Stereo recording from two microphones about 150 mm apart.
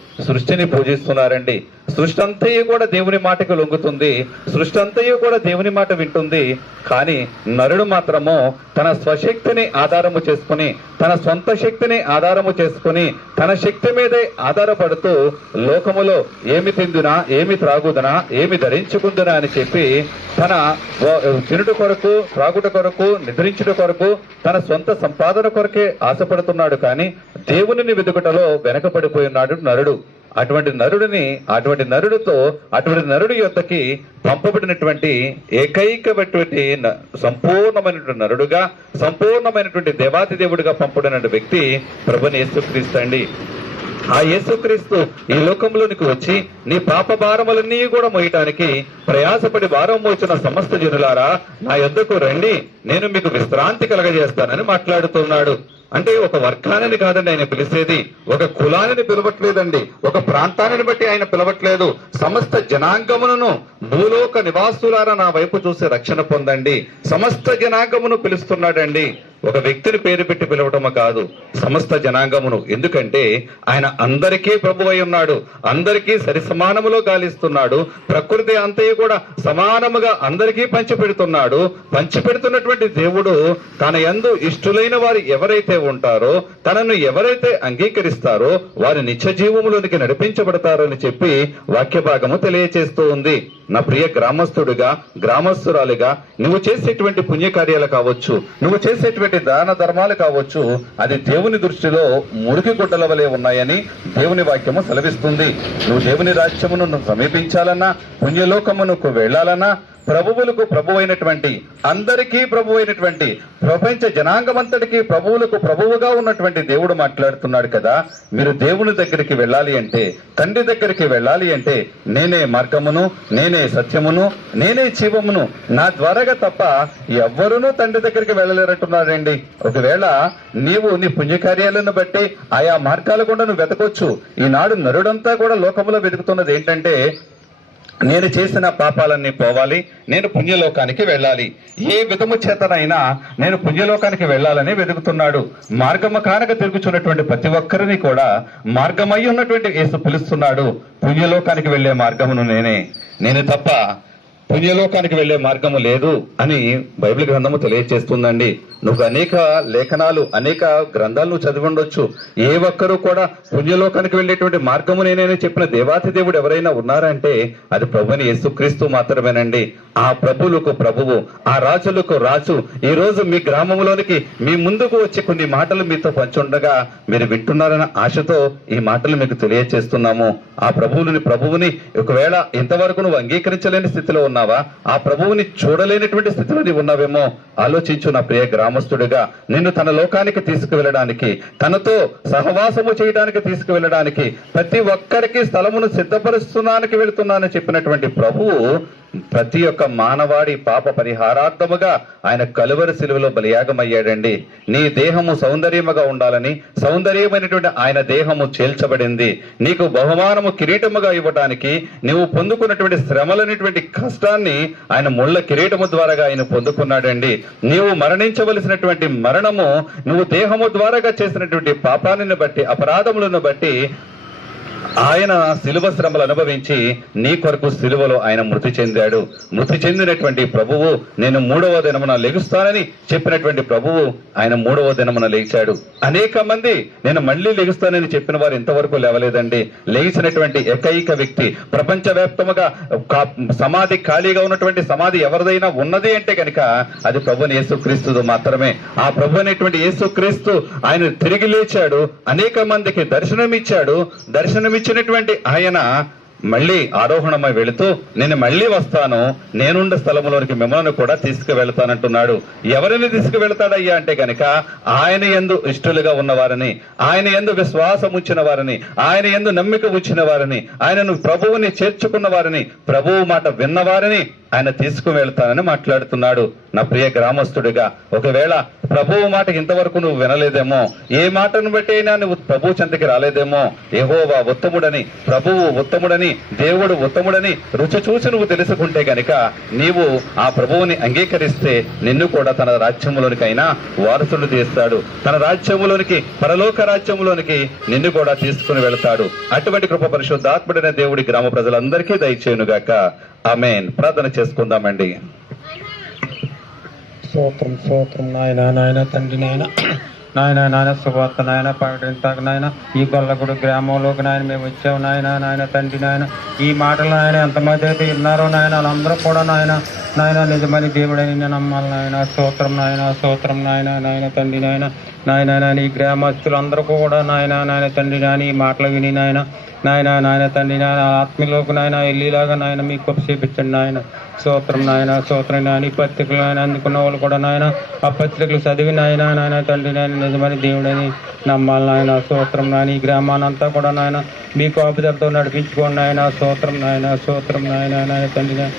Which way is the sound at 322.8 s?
25° right (ahead or behind).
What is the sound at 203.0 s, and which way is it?
A man's voice, 20° right (ahead or behind).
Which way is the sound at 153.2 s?
30° right (ahead or behind).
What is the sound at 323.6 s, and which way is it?
Speech, 90° right.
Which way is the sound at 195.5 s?
20° right (ahead or behind).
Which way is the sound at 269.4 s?
15° right (ahead or behind).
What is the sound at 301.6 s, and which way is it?
A man's voice, 10° right (ahead or behind).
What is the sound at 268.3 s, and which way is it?
A man's voice, 5° right (ahead or behind).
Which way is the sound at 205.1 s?
20° right (ahead or behind).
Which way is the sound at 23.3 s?
15° right (ahead or behind).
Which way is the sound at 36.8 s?
10° right (ahead or behind).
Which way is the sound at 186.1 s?
15° right (ahead or behind).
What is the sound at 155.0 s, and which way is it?
A man's voice, 60° right (ahead or behind).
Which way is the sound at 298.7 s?
10° right (ahead or behind).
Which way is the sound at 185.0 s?
20° right (ahead or behind).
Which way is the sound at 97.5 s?
20° right (ahead or behind).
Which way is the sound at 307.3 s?
65° right (ahead or behind).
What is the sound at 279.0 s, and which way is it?
A man's voice, 10° right (ahead or behind).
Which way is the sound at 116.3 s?
20° right (ahead or behind).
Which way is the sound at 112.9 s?
30° right (ahead or behind).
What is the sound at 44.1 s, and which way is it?
A man's voice, 20° right (ahead or behind).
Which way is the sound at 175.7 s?
20° right (ahead or behind).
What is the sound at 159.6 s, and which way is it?
A man's voice, 20° right (ahead or behind).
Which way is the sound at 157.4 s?
35° right (ahead or behind).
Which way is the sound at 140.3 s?
90° right.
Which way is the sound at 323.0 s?
50° right (ahead or behind).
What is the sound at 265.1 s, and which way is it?
A man's voice, 10° right (ahead or behind).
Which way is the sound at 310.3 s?
30° right (ahead or behind).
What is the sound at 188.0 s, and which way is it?
A man's voice, 15° right (ahead or behind).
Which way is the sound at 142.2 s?
25° right (ahead or behind).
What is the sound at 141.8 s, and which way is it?
A man's voice, 45° right (ahead or behind).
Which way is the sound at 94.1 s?
15° right (ahead or behind).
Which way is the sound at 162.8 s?
35° right (ahead or behind).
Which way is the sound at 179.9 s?
20° right (ahead or behind).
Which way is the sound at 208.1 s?
15° right (ahead or behind).